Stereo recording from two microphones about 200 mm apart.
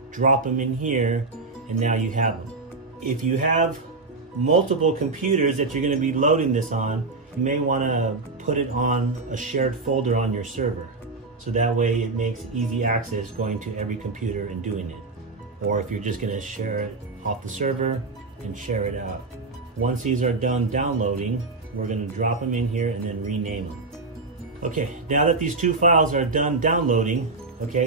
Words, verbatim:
drop them in here, and now you have them. If you have multiple computers that you're going to be loading this on, you may want to put it on a shared folder on your server. So that way it makes easy access going to every computer and doing it. Or if you're just going to share it off the server and share it out. Once these are done downloading, we're going to drop them in here and then rename them. Okay, now that these two files are done downloading, okay,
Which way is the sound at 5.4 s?
40° right (ahead or behind).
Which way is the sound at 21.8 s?
40° right (ahead or behind).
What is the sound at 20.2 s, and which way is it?
Speech, 40° right (ahead or behind).